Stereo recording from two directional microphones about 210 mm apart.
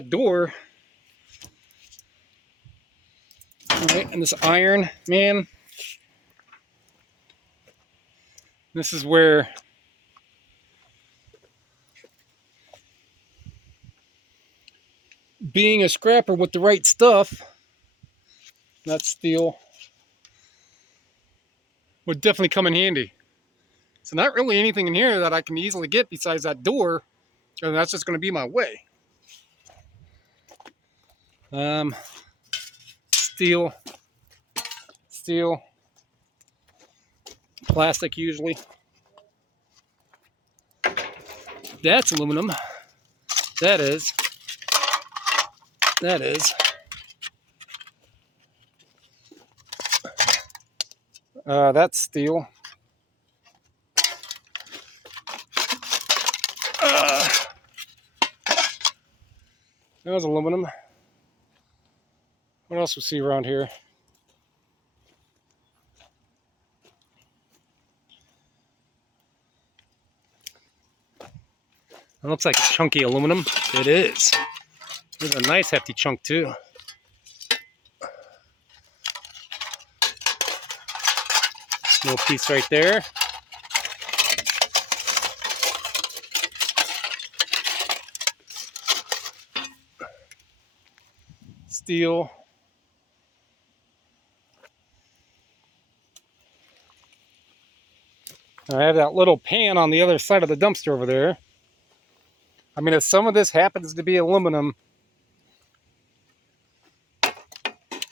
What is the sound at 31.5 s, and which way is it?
Speech, 30° right (ahead or behind).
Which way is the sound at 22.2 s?
35° right (ahead or behind).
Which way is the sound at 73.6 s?
15° left (ahead or behind).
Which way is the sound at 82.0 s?
Centre (ahead or behind).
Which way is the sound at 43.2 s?
25° right (ahead or behind).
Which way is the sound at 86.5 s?
20° right (ahead or behind).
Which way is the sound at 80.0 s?
15° left (ahead or behind).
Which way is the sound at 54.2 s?
25° right (ahead or behind).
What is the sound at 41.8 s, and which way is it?
Speech, 25° right (ahead or behind).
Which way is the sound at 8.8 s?
35° right (ahead or behind).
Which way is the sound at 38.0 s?
20° right (ahead or behind).